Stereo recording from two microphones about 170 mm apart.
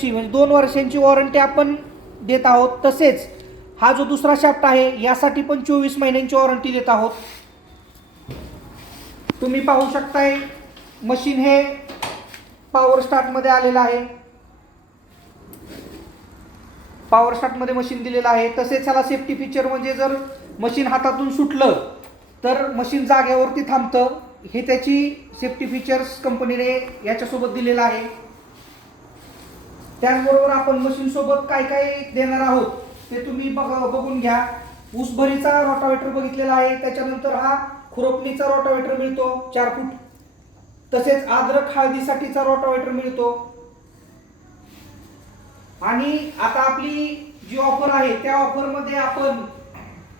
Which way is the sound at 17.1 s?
Centre (ahead or behind).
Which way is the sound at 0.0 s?
30° right (ahead or behind).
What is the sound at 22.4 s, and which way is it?
A woman's voice, 15° right (ahead or behind).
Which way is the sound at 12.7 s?
20° right (ahead or behind).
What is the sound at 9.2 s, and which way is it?
Speech, 10° right (ahead or behind).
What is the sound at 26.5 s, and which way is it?
A woman's voice, 15° right (ahead or behind).